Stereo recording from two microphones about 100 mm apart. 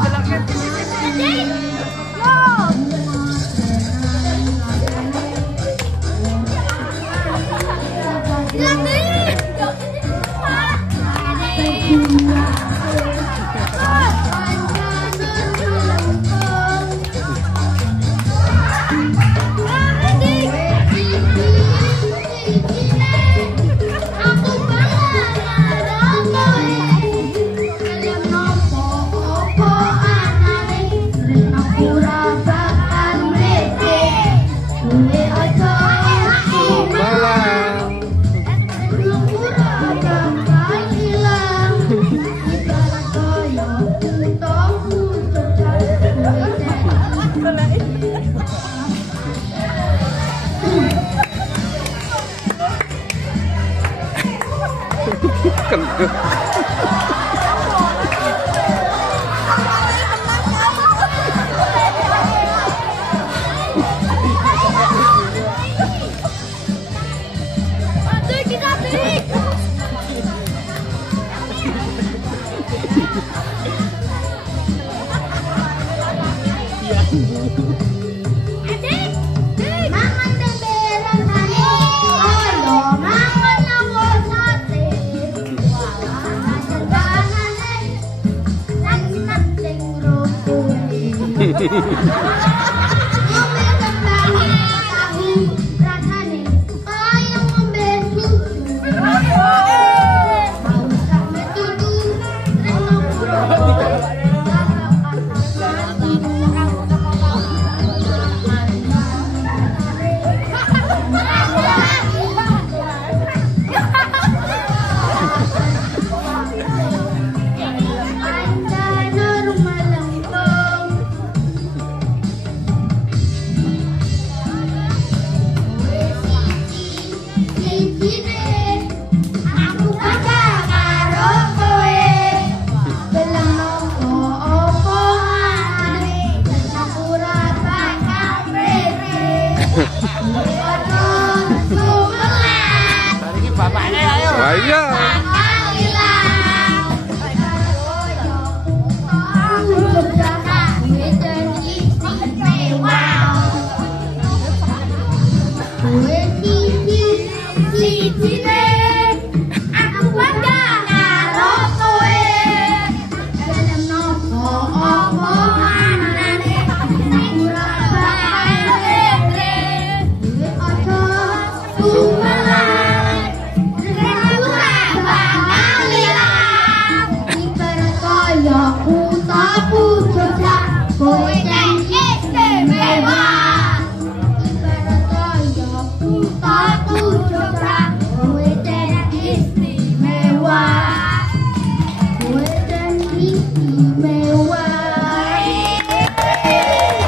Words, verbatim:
Kentut. Ayo.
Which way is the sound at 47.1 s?
30° right (ahead or behind).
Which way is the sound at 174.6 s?
Centre (ahead or behind).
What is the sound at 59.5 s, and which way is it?
Music, 35° right (ahead or behind).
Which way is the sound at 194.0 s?
Centre (ahead or behind).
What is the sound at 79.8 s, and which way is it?
Music, centre (ahead or behind).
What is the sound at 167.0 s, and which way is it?
Music, 5° right (ahead or behind).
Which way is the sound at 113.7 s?
15° right (ahead or behind).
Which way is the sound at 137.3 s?
Centre (ahead or behind).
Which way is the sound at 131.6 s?
5° right (ahead or behind).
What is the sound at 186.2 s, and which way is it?
Music, centre (ahead or behind).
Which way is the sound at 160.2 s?
5° right (ahead or behind).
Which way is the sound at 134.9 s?
Centre (ahead or behind).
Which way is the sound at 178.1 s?
Centre (ahead or behind).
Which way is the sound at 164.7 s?
5° left (ahead or behind).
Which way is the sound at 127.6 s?
Centre (ahead or behind).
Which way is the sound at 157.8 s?
15° right (ahead or behind).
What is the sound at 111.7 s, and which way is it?
Children playing, 40° right (ahead or behind).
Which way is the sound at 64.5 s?
35° right (ahead or behind).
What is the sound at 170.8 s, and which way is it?
Music, centre (ahead or behind).